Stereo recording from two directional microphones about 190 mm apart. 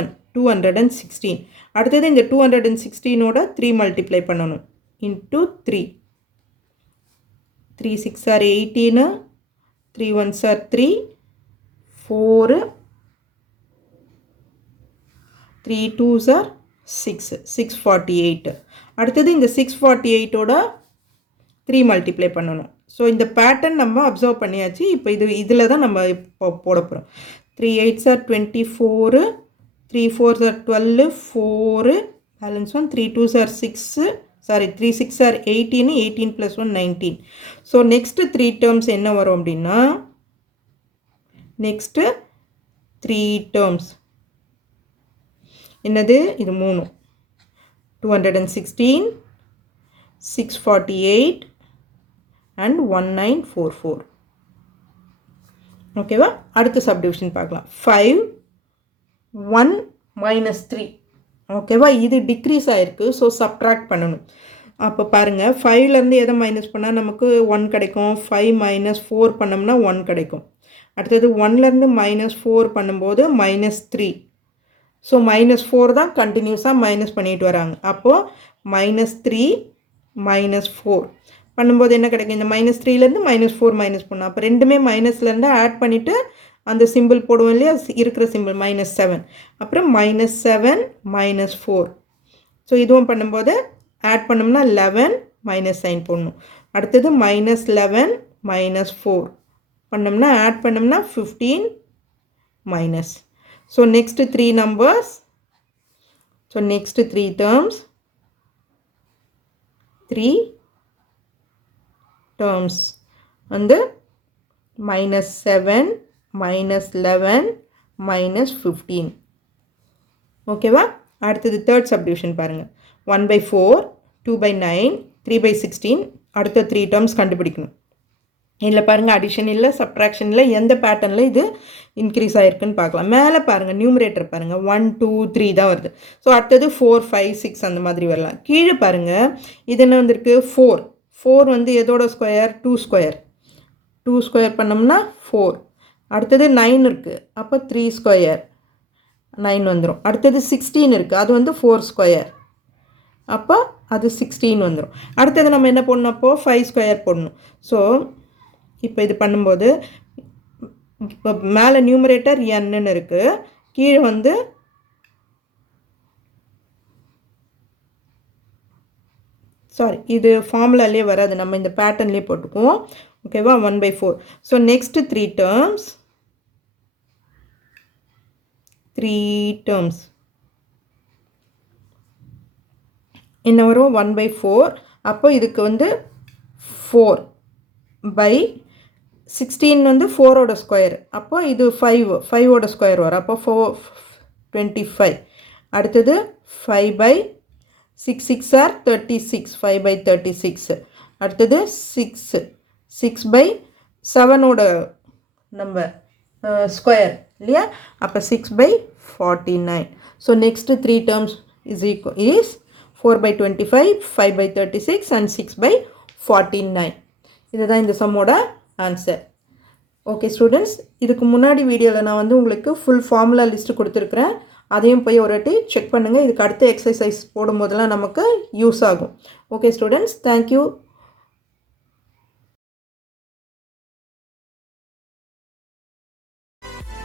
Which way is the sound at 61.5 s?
25° left (ahead or behind).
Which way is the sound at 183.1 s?
30° left (ahead or behind).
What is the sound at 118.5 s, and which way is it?
Speech, 30° left (ahead or behind).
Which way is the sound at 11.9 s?
40° left (ahead or behind).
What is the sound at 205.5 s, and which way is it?
Speech, 5° right (ahead or behind).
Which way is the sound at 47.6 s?
35° left (ahead or behind).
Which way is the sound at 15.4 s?
35° left (ahead or behind).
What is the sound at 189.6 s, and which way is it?
Speech, 30° left (ahead or behind).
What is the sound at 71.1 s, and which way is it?
Speech, 40° left (ahead or behind).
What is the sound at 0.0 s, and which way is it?
Speech, 35° left (ahead or behind).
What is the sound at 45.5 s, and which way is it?
Speech, 35° left (ahead or behind).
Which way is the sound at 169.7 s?
35° left (ahead or behind).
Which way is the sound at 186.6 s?
30° left (ahead or behind).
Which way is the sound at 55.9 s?
35° left (ahead or behind).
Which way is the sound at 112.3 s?
30° left (ahead or behind).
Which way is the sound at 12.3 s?
15° left (ahead or behind).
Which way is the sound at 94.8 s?
35° left (ahead or behind).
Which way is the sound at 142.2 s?
35° left (ahead or behind).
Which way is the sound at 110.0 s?
30° left (ahead or behind).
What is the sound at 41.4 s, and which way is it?
Speech, 35° left (ahead or behind).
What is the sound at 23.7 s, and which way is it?
Speech, 35° left (ahead or behind).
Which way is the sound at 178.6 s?
35° left (ahead or behind).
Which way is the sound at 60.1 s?
Centre (ahead or behind).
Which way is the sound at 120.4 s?
30° left (ahead or behind).